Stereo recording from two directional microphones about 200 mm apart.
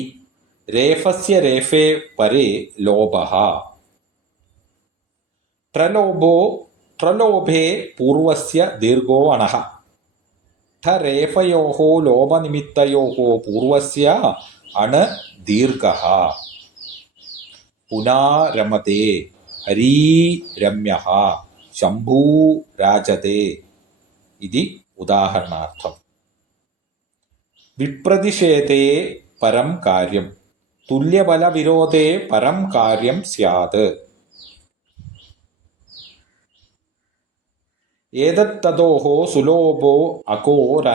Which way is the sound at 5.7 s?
35° right (ahead or behind).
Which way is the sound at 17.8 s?
35° right (ahead or behind).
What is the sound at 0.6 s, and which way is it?
Speech, 35° right (ahead or behind).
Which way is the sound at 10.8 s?
35° right (ahead or behind).